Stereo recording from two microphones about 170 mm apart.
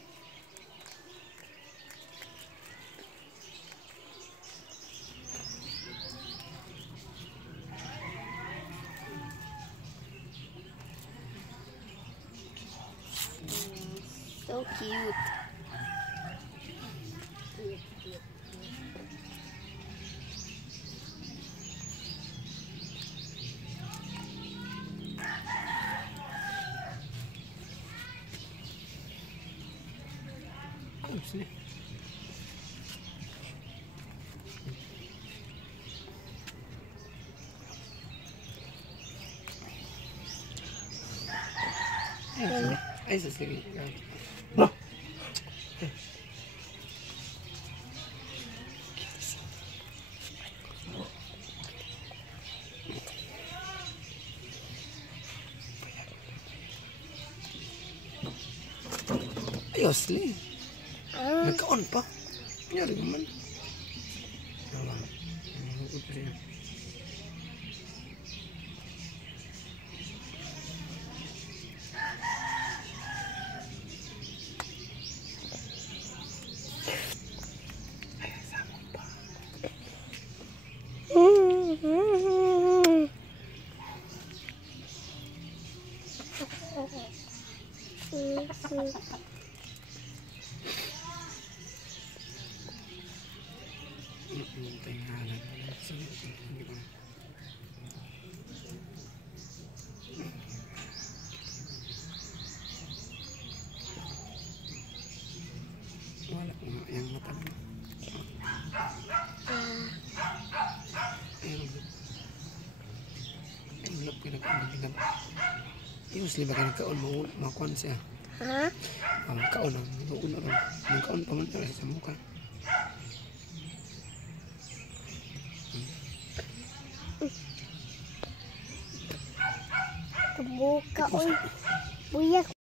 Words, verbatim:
So cute. See? Well, I just think no. Ayos li. Ah. Nagka-on pa. Panyari naman. Naman. Nagkakot pa siya. Ay, sama pa. Wala ko nga yung mata mo. Ayun. Ayun lang pinag-umigan. Ayun sila ba ka nagkaon mo? Makuan siya. Ha? Ang kaon ang mauna ron. Ang kaon pa man tala sa mukha. Buka, oy. Buyak.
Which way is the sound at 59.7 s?
45° left (ahead or behind).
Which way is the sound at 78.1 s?
60° left (ahead or behind).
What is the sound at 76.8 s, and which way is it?
Bird, 50° left (ahead or behind).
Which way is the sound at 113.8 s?
60° left (ahead or behind).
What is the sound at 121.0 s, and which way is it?
Speech, 55° left (ahead or behind).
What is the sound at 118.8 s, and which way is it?
Speech, 55° left (ahead or behind).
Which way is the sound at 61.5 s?
50° left (ahead or behind).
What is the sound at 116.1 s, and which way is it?
Speech, 55° left (ahead or behind).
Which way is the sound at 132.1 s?
15° left (ahead or behind).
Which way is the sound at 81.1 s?
Centre (ahead or behind).